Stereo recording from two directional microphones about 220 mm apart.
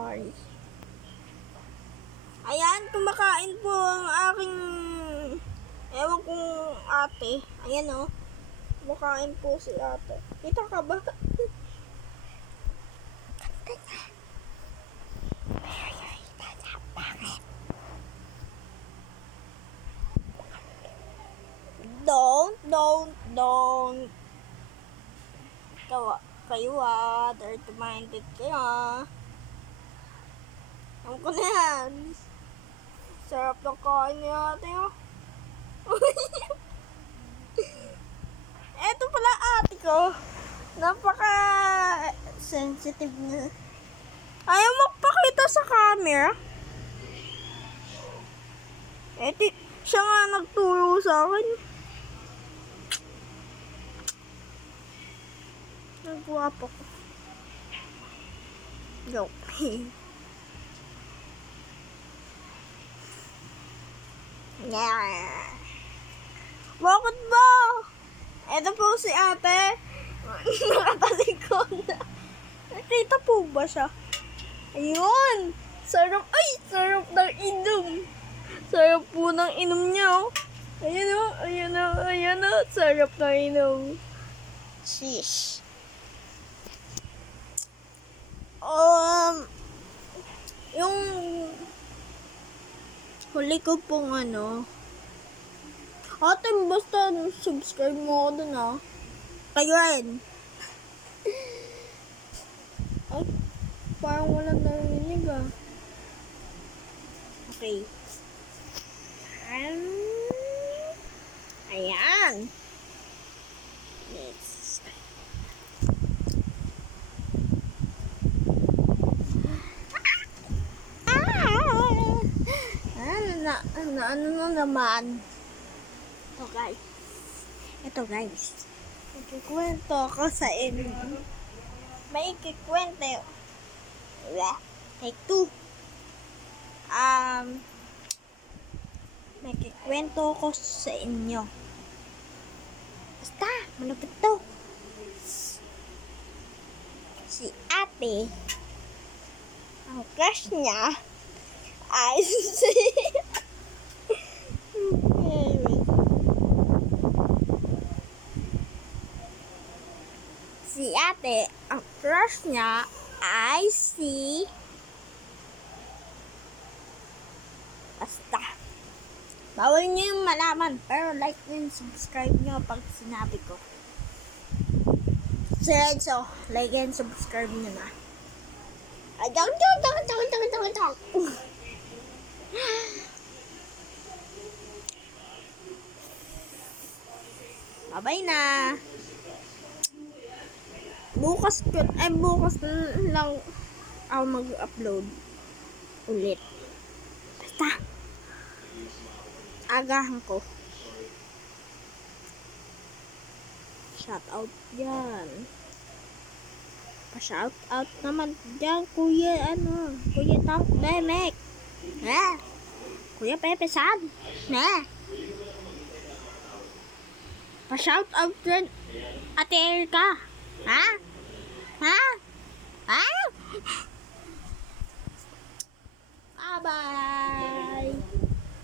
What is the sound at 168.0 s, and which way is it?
Dog, 5° right (ahead or behind).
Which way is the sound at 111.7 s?
15° right (ahead or behind).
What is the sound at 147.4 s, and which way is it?
A child's voice, centre (ahead or behind).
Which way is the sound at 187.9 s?
5° right (ahead or behind).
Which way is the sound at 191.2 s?
10° right (ahead or behind).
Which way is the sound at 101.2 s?
5° right (ahead or behind).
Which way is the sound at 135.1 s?
10° right (ahead or behind).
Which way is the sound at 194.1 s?
10° right (ahead or behind).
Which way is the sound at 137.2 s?
5° right (ahead or behind).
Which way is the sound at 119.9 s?
5° right (ahead or behind).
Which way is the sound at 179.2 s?
Centre (ahead or behind).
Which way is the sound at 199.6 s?
10° right (ahead or behind).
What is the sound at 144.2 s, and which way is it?
A woman's voice, 5° left (ahead or behind).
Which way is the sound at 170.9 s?
10° right (ahead or behind).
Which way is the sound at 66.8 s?
5° right (ahead or behind).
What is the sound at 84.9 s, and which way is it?
Speech, 5° right (ahead or behind).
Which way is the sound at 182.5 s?
5° right (ahead or behind).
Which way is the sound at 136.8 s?
5° right (ahead or behind).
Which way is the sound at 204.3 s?
10° right (ahead or behind).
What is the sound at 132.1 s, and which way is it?
A woman's voice, 10° right (ahead or behind).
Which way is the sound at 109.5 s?
5° right (ahead or behind).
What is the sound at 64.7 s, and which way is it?
Speech, 5° right (ahead or behind).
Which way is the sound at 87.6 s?
5° right (ahead or behind).